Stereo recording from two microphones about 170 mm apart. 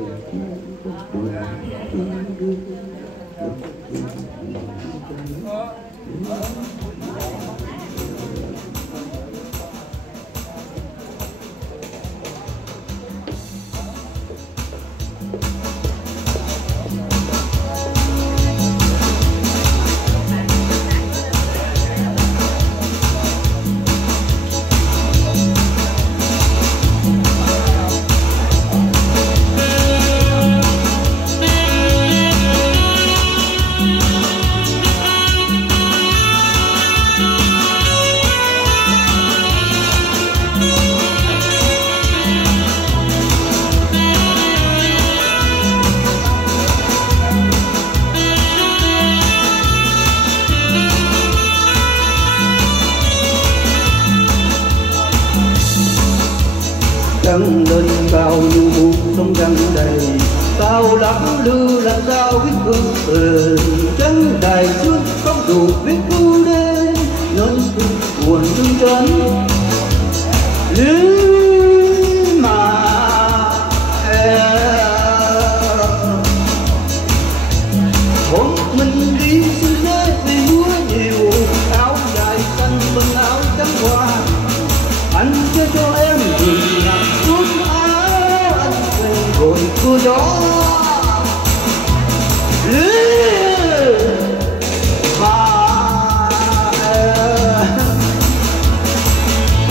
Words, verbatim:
Trăng lên cao như một sông trăng đầy, sao lắm lư làm sao biết phương tình. Trăng đầy suốt không đủ biết cứu đêm, nên buồn thương trấn lý mà hôm mình đi xin thế vì múa nhiều, áo dài xanh bằng áo trắng hoa. Anh chưa cho em đừng làm suốt áo, anh quên rồi cô gió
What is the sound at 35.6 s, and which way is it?
Music, 40° left (ahead or behind).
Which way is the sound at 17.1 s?
40° left (ahead or behind).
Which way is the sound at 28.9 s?
40° left (ahead or behind).